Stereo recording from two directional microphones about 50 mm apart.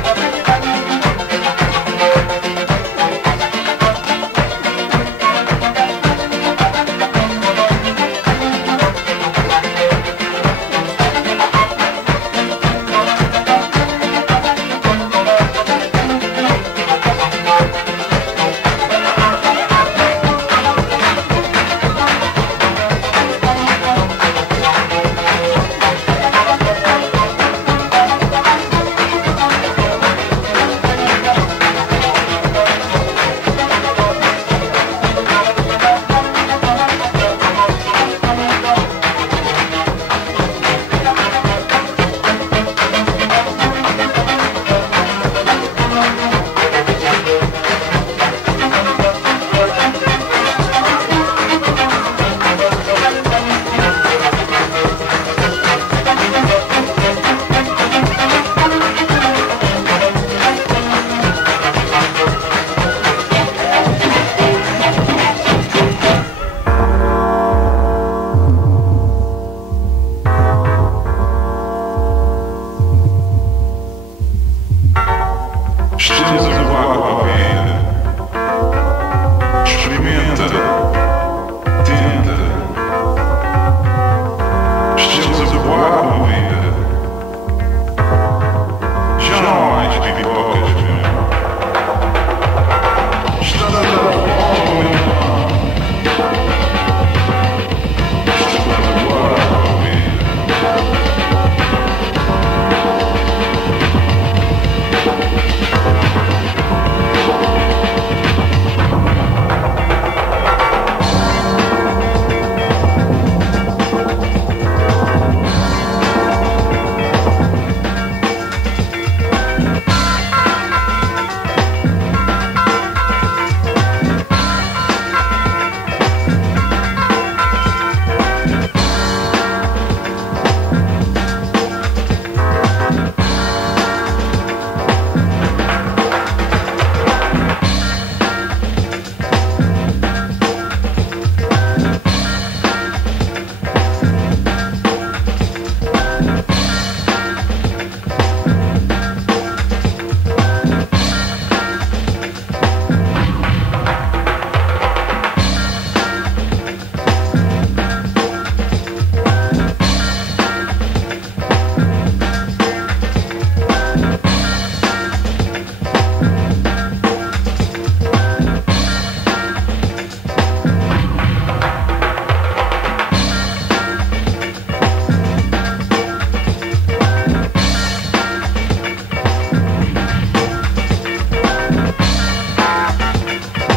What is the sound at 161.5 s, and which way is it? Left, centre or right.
Music, right.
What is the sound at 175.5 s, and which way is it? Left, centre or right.
Music, right.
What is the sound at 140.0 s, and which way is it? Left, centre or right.
Music, right.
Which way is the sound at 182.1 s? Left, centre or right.
Centre.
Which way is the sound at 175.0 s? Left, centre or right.
Centre.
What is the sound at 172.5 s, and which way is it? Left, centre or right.
Music, centre.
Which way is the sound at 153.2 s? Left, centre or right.
Centre.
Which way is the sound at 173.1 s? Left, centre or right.
Right.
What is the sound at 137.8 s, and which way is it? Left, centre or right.
Music, right.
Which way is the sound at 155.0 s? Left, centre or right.
Right.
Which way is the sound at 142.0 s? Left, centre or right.
Right.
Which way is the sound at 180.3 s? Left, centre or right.
Centre.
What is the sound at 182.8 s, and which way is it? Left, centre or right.
Music, centre.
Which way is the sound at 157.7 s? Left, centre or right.
Right.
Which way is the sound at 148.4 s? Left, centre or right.
Right.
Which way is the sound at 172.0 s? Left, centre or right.
Right.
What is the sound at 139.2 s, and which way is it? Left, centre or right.
Music, centre.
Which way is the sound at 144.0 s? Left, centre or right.
Centre.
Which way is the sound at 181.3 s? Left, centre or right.
Right.